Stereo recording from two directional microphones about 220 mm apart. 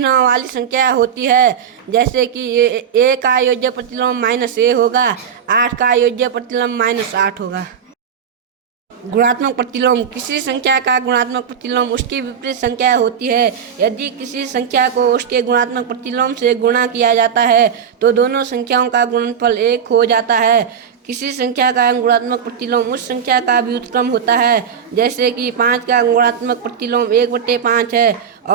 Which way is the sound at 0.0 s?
55° right (ahead or behind).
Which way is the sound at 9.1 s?
55° right (ahead or behind).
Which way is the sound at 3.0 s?
40° right (ahead or behind).